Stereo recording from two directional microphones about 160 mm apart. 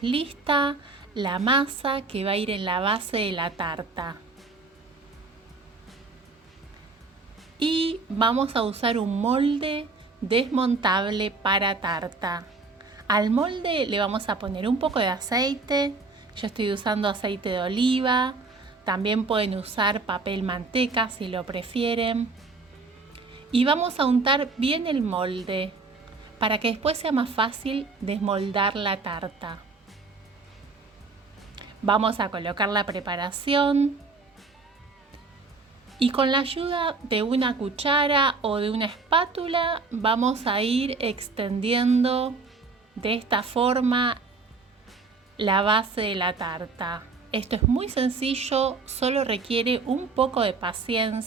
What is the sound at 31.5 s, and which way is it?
A woman's voice, 30° right (ahead or behind).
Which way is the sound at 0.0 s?
35° right (ahead or behind).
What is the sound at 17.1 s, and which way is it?
A woman's voice, 30° right (ahead or behind).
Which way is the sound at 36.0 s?
35° right (ahead or behind).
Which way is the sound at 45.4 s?
30° right (ahead or behind).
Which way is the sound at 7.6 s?
30° right (ahead or behind).